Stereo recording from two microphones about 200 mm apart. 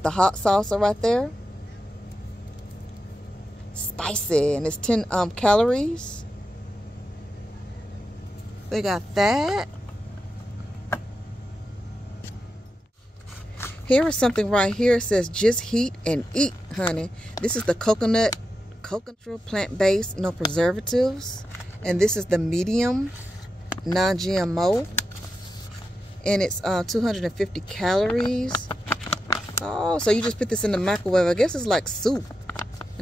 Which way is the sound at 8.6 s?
Centre (ahead or behind).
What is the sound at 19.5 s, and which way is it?
Speech, 5° left (ahead or behind).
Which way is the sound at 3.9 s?
5° left (ahead or behind).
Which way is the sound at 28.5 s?
20° left (ahead or behind).